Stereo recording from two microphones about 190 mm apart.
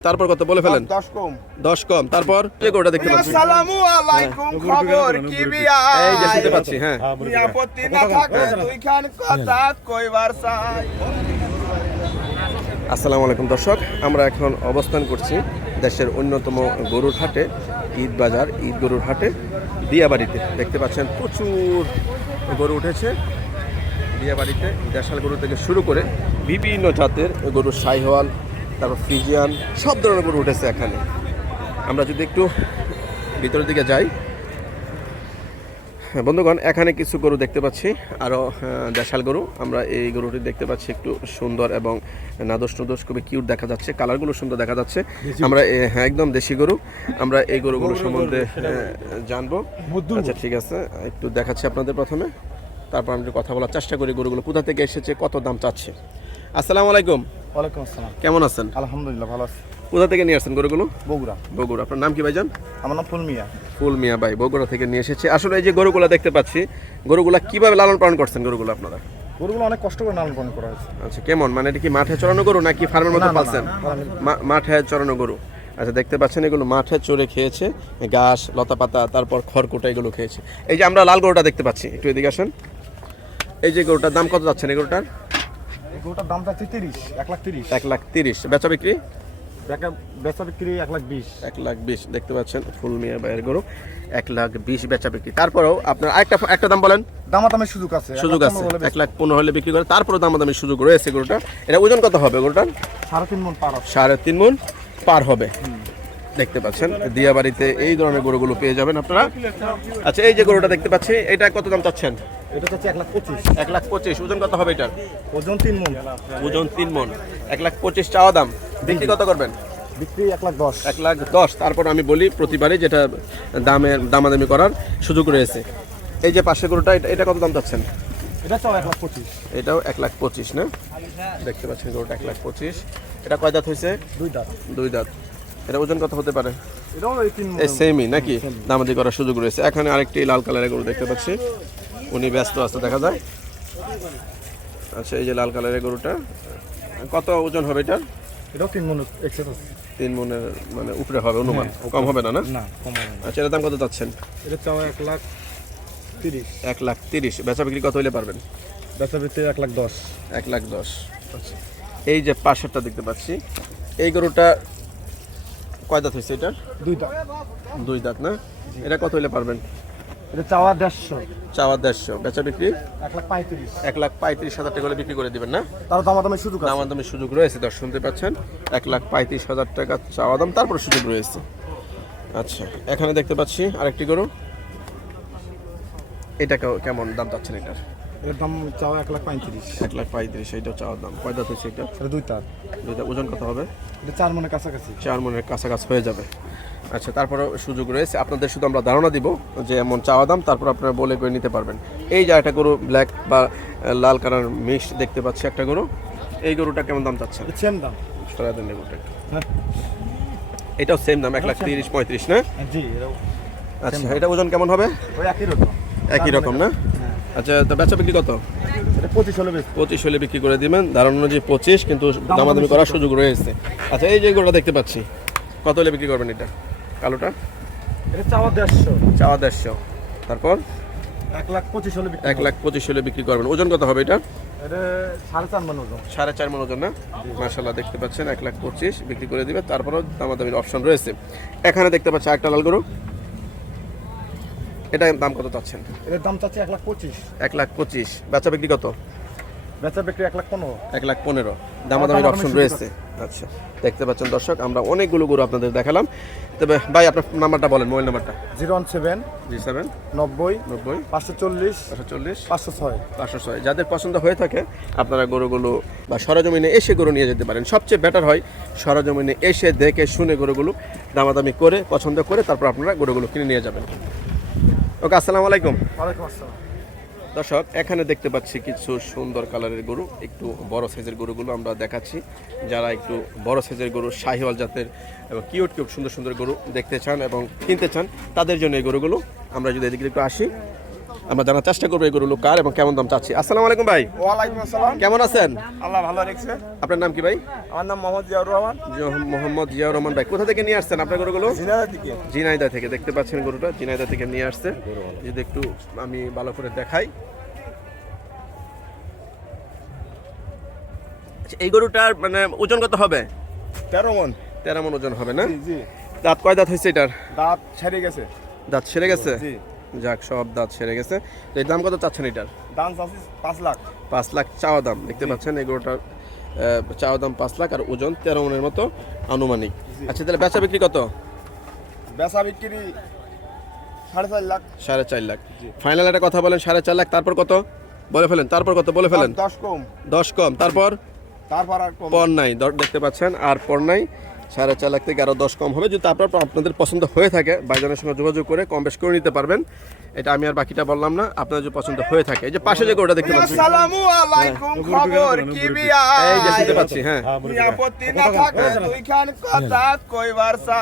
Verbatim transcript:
তারপর কত বলে ফেলেন? দশ কম দশ কম তারপর এই গরুটা দেখতে পাচ্ছি। আসসালামু আলাইকুম খবর কি বিয়া এই যে শুনতে পাচ্ছি। হ্যাঁ আপত্তি না থাকে দুইখান কথা কইবার চাই। আসসালামু আলাইকুম দর্শক, আমরা এখন অবস্থান করছি দেশের অন্যতম গরুর হাটে, ঈদ বাজার ঈদ গরুর হাটে দিয়াবাড়িতে। দেখতে পাচ্ছেন প্রচুর গরু উঠেছে দিয়াবাড়িতে। দেশাল গরু থেকে শুরু করে বিভিন্ন জাতের গরু, শাহিওয়াল, তারপর ফ্রিজিয়ান, সব ধরনের গরু উঠেছে এখানে। আমরা যদি একটু ভিতরের দিকে যাই বন্ধুগণ, এখানে কিছু গরু দেখতে পাচ্ছি, আরও দেশাল গরু। আমরা এই গরুটি দেখতে পাচ্ছি একটু সুন্দর এবং নাদোষ নদোষ, খুবই কিউট দেখা যাচ্ছে, কালারগুলো সুন্দর দেখা যাচ্ছে। আমরা হ্যাঁ একদম দেশি গরু, আমরা এই গরুগুলো সম্বন্ধে জানবো। আচ্ছা ঠিক আছে, একটু দেখাচ্ছি আপনাদের প্রথমে, তারপর আমি কথা বলার চেষ্টা করি গরুগুলো কোথা থেকে এসেছে, কত দাম চাচ্ছে। আসসালামু আলাইকুম। ওয়ালাইকুম আসসালাম। কেমন আছেন? আলহামদুলিল্লাহ ভালো আছি। কোথা থেকে নিয়ে আসছেন গরুগুলো? বগুড়া। বগুড়া। আপনার নাম কি ভাইজান? আমার নাম ফুল মিয়া। ফুল মিয়া ভাই বগুড়া থেকে নিয়ে এসেছে। আসলে এই যে গরুগুলো দেখতে পাচ্ছি, গরুগুলা কিভাবে লালন পালন করছেন গরুগুলো আপনারা? গরুগুলো অনেক কষ্ট করে লালন পালন করা হয়েছে। আচ্ছা কেমন, মানে এটা কি মাঠে চড়ানো গরু নাকি ফার্মের মধ্যে পালছেন? মাঠে চড়ানো গরু। আচ্ছা দেখতে পাচ্ছেন এগুলো মাঠে চড়ে খেয়েছে, ঘাস, লতা পাতা, তারপর খড়কুটা এগুলো খেয়েছে। এই যে আমরা লাল গরুটা দেখতে পাচ্ছি, একটু এদিকে আসেন। এই যে গরুটার দাম কত যাচ্ছেন? এই গরুটার গরুটার দাম যাচ্ছে তিরিশ, এক লাখ তিরিশ। এক লাখ তিরিশ। বেচা বিক্রি? বেচা বিক্রি এক লাখ বিশ। এক লাখ বিশ। দেখতে পাচ্ছেন ফুল মিয়া ভাইয়ের গরু, এক লাখ বিশ বেচা বিক্রি। তারপরেও আপনার একটা একটা দাম বলেন। দামাদামের সুযোগ আছে? সুযোগ আছে। এক লাখ পনেরো হলে বিক্রি করে, তারপরে দামাদামের সুযোগ রয়েছে গরুটা। এটা ওজন কত হবে গরুটার? সাড়ে তিন মন পার। সাড়ে তিন মন পার হবে। দেখতে পাচ্ছেন দিয়াবাড়িতে এই ধরনের গরুগুলো পেয়ে যাবেন আপনারা। আচ্ছা এই যে গরুটা দেখতে পাচ্ছি, এটা কত দাম চাচ্ছেন? এটা চাচ্ছে এক লাখ পঁচিশ। এক লাখ পঁচিশ। ওজন কত হবে এটার? ওজন তিন মন। ওজন তিন মন। এক লাখ পঁচিশ চাওয়া দাম। বিক্রি কত করবেন? বিক্রি এক লাখ দশ। এক লাখ দশ। তারপর আমি বলি প্রতিবারই যেটা দামের দামাদামি করার সুযোগ রয়েছে। এই যে পাশে গরুটা, এটা কত দাম চাচ্ছেন? এটা চাও এক লাখ পঁচিশ। এটাও এক লাখ পঁচিশ না? দেখতে পাচ্ছেন গরুটা এক লাখ পঁচিশ। এটা কয় দাঁত হয়েছে? দুই দাঁত। দুই দাঁত। এটা ওজন কত হতে পারে? সেমই নাকি? দামাদামি করার সুযোগ রয়েছে। এখানে আরেকটি লাল কালারের গরু দেখতে পাচ্ছি, উনি ব্যস্ত আছে দেখা যায়। আচ্ছা এই যে লাল কালারের গরুটা কত ওজন হবে এটার? এটাও তিন মনের এক্সেস আছে। তিন মনের মানে উপরে হবে অনুমান, কম হবে না? না কম হবে না। আচ্ছা এর দাম কত যাচ্ছেন? এটা চাও এক লাখ তিরিশ। এক লাখ তিরিশ। বেচা বিক্রি কত হইলে পারবেন? বেচা বিক্রি এক লাখ দশ। এক লাখ দশ। আচ্ছা এই যে পাশেরটা দেখতে পাচ্ছি, এই গরুটা কয় দাঁত হয়েছে এটার? দুই দাঁত। দুই দাঁত না? এটা কত হইলে পারবেন? এটা চাওয়া দেড়শো। চাওয়া দেড়শো। বেচা বিক্রি এক লাখ পঁয়ত্রিশ। এক লাখ পঁয়ত্রিশ হাজার টাকা বিক্রি করে দিবেন না? তার দামাদামের সুযোগ, দামাদামের সুযোগ রয়েছে। দর্শক শুনতে পাচ্ছেন, এক লাখ পঁয়ত্রিশ হাজার টাকা চাওয়া দাম, তারপর সুযোগ রয়েছে। আচ্ছা এখানে দেখতে পাচ্ছি আরেকটি গরু, এটা কেমন দাম চাচ্ছেন এটার? এর দাম চাওয়া এক লাখ পঁয়ত্রিশ। এক লাখ পঁয়ত্রিশ এইটা চাওয়ার দাম। কয় দাঁত হয়েছে এটা? এটা দুই দাঁত। দুইটা ওজন কত হবে? এটা চার মনের কাছাকাছি। চার মনের কাছাকাছি হয়ে যাবে। আচ্ছা, তারপরেও সুযোগ রয়েছে, আপনাদের শুধু আমরা ধারণা দিব যে এমন চাওয়া দাম, তারপর আপনারা বলে করে নিতে পারবেন। এই যে একটা গরু ব্ল্যাক বা লাল কালার মিক্স দেখতে পাচ্ছি একটা গরু, এই গরুটা কেমন দাম চাচ্ছেন? সেম দাম। সরা দেন গরুটা একটু। হ্যাঁ, এটাও সেম দাম এক লাখ তিরিশ পঁয়ত্রিশ না? জি। আচ্ছা, এটা ওজন কেমন হবে? ওই একই রকম। একই রকম না? আচ্ছা, তো বেচা বিক্রি কত? পঁচিশ হলে পঁচিশ হলে বিক্রি করে দিবেন, ধারণা অনুযায়ী পঁচিশ, কিন্তু দামাদামি করার সুযোগ রয়েছে। আচ্ছা, এই যে গরুটা দেখতে পাচ্ছি, কত হলে বিক্রি করবেন এটা? কালোটা এটা চাওয়া দেড়শো। চাওয়া দেড়শো। তারপর এক লাখ পঁচিশ হলে এক লাখ পঁচিশ হলে বিক্রি করবেন। ওজন কত হবে এটা? এটা সাড়ে চার মন ওজন। সাড়ে চার মন ওজন না? মাশাআল্লাহ, দেখতে পাচ্ছেন এক লাখ পঁচিশ বিক্রি করে দিবে, তারপরও দামাদামির অপশন রয়েছে। এখানে দেখতে পাচ্ছি একটা লাল গরু, এটা দাম কত চাচ্ছেন? এর দাম চাচ্ছি এক লাখ পঁচিশ। এক লাখ পঁচিশ। বেচা বিক্রি কত? বেচা বিক্রি এক লাখ পনেরো। এক লাখ পনেরো। দামাদামির অপশন রয়েছে। আচ্ছা, দেখতে পাচ্ছেন দর্শক, আমরা অনেকগুলো গরু আপনাদের দেখালাম। তবে ভাই আপনার নাম্বারটা বলেন, মোবাইল নাম্বারটা। Zero one seven G seven নব্বই নব্বই পাঁচশো চল্লিশ পাঁচশো চল্লিশ পাঁচশো ছয় পাঁচশো ছয়। যাদের পছন্দ হয়ে থাকে আপনারা গরুগুলো বা সরজমিনে এসে গরু নিয়ে যেতে পারেন। সবচেয়ে বেটার হয় সরজমিনে এসে দেখে শুনে গরুগুলো দামাদামি করে পছন্দ করে তারপর আপনারা গরুগুলো কিনে নিয়ে যাবেন। ওকে, আসসালামু আলাইকুম। ওয়ালাইকুম আসসালাম। দর্শক, এখানে দেখতে পাচ্ছি কিছু সুন্দর কালারের গরু, একটু বড় সাইজের গরুগুলো আমরা দেখাচ্ছি। যারা একটু বড় সাইজের গরু, শাহিওয়াল জাতের এবং কিউট কিউট সুন্দর সুন্দর গরু দেখতে চান এবং কিনতে চান, তাদের জন্য এই গরুগুলো। আমরা যদি এদিকে একটু আসি, আমরা জানার চেষ্টা করবো এই গরুগুলো কার এবং কেমন দাম চাচ্ছি। আসসালামু আলাইকুম ভাই। ওয়ালাইকুম আসসালাম। কেমন আছেন? আল্লাহ ভালো রাখছে। আপনার নাম কি ভাই? আমার নাম মোহাম্মদ জিয়াউর রহমান। মোহাম্মদ জিয়াউর রহমান ভাই, কোথা থেকে নিয়ে আসছেন আপনার গরুগুলো? ঝিনাইদহ থেকে। ঝিনাইদহ থেকে। দেখতে পাচ্ছেন গরুটা ঝিনাইদহ থেকে নিয়ে আসছে। যদি একটু আমি ভালো করে দেখাই, এই গরুটার মানে ওজন কত হবে? তেরো মন। তেরো মন ওজন হবে না? জি। দাঁত কয় দাঁত হয়েছে এটার? দাঁত সেরে গেছে। দাঁত সেরে গেছে? জি। যাক, সব দাঁত সেরে গেছে। এর দাম কত চাচ্ছেন এটার? দাম চাচ্ছি পাঁচ লাখ। পাঁচ লাখ চাওয়া দাম। দেখতে পাচ্ছেন এই গরুটার চাওয়া দাম পাঁচ লাখ আর ওজন তেরো মনের মতো আনুমানিক। আচ্ছা, তাহলে বেচা বিক্রি কত? বেচা বিক্রি সাড়ে চার লাখ। সাড়ে চার লাখ। ফাইনাল একটা কথা বলেন, সাড়ে চার লাখ। তারপর কত বলে ফেলেন? তারপর কত বলে ফেলেন? দশ কম। দশ কম। তারপর তারপর আর কম পর নাই। দেখতে পাচ্ছেন আর পর নাই। সাড়ে চার লাখ থেকে আরও দশ কম হবে। যদি তারপর আপনাদের পছন্দ হয়ে থাকে ভাইজানের সঙ্গে যোগাযোগ করে কম বেশ করে নিতে পারবেন। এটা আমি আর বাকিটা বললাম না, আপনাদের যদি পছন্দ হয়ে থাকে। এই যে পাশে যে গরুটা দেখতে পাচ্ছি, আসসালামু আলাইকুম, খবর কি বিয়া? এই যে শুনতে পাচ্ছি। হ্যাঁ, আপত্তি না থাকে দুইখান কথা কইবার।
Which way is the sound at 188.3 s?
50° right (ahead or behind).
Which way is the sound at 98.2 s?
25° left (ahead or behind).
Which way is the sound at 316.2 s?
Centre (ahead or behind).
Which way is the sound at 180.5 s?
20° left (ahead or behind).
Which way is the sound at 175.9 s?
20° left (ahead or behind).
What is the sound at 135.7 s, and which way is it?
Speech, 15° left (ahead or behind).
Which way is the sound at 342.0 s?
45° left (ahead or behind).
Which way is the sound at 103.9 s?
25° left (ahead or behind).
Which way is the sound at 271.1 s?
10° left (ahead or behind).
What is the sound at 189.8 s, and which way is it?
Speech, 5° left (ahead or behind).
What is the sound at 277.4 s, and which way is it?
A man's voice, 5° left (ahead or behind).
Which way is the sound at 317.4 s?
10° left (ahead or behind).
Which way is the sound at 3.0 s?
45° left (ahead or behind).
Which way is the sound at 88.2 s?
25° left (ahead or behind).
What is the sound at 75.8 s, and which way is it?
Speech, 15° left (ahead or behind).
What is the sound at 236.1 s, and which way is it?
Speech, centre (ahead or behind).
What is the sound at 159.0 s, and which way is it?
Speech, 60° right (ahead or behind).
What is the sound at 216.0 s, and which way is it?
Speech, 10° left (ahead or behind).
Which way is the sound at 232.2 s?
20° left (ahead or behind).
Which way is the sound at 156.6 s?
5° right (ahead or behind).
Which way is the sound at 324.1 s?
10° right (ahead or behind).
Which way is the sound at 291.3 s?
30° right (ahead or behind).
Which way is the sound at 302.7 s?
5° right (ahead or behind).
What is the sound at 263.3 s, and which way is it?
A man's voice, 25° left (ahead or behind).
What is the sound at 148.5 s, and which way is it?
Speech, 50° right (ahead or behind).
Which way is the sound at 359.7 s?
5° right (ahead or behind).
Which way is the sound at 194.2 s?
40° right (ahead or behind).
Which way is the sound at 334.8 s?
40° left (ahead or behind).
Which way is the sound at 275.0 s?
25° left (ahead or behind).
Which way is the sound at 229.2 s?
10° left (ahead or behind).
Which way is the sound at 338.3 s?
40° left (ahead or behind).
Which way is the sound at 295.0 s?
30° left (ahead or behind).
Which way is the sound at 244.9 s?
15° left (ahead or behind).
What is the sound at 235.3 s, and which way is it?
A man's voice, 20° left (ahead or behind).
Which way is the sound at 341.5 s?
25° left (ahead or behind).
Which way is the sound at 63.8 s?
20° left (ahead or behind).